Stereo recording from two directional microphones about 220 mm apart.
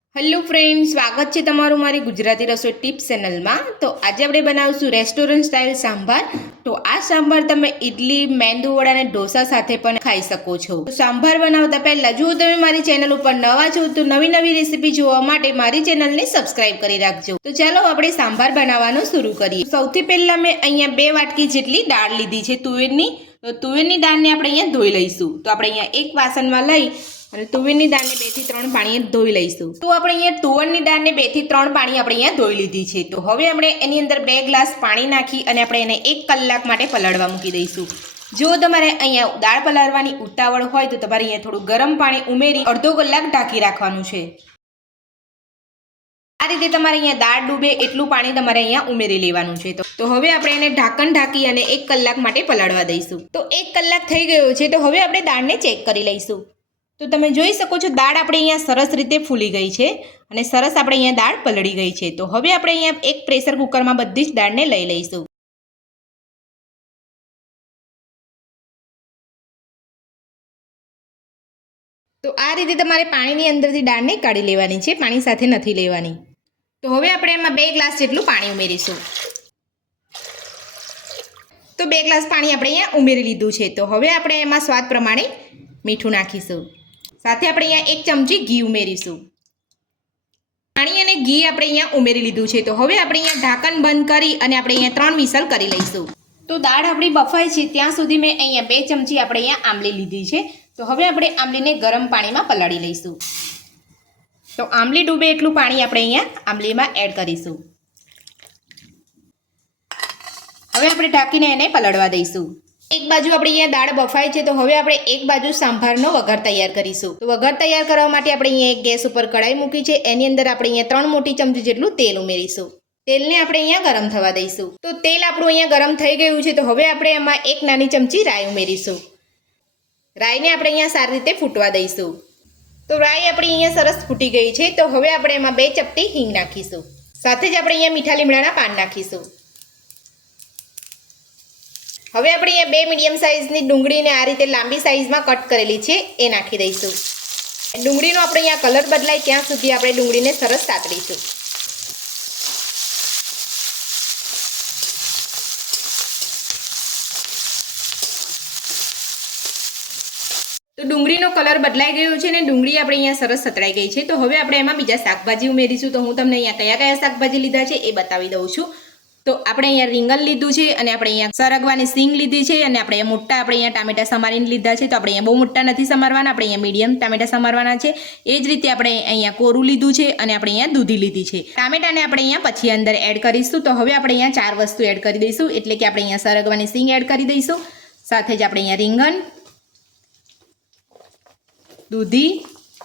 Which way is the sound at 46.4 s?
40° left (ahead or behind).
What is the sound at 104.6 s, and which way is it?
A woman's voice, 30° left (ahead or behind).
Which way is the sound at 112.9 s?
35° left (ahead or behind).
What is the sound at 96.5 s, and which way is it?
A woman's voice, 30° left (ahead or behind).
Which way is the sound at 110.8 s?
20° left (ahead or behind).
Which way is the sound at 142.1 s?
40° left (ahead or behind).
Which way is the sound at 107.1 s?
30° left (ahead or behind).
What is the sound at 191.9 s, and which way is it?
A woman's voice, 45° left (ahead or behind).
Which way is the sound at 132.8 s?
30° left (ahead or behind).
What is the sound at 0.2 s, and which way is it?
Speech, 40° left (ahead or behind).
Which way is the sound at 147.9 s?
35° left (ahead or behind).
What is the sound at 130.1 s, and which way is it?
A woman's voice, 40° left (ahead or behind).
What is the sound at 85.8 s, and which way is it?
A woman's voice, 40° left (ahead or behind).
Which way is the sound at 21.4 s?
35° left (ahead or behind).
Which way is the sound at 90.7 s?
45° left (ahead or behind).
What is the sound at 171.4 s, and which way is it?
A woman's voice, 50° left (ahead or behind).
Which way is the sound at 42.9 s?
40° left (ahead or behind).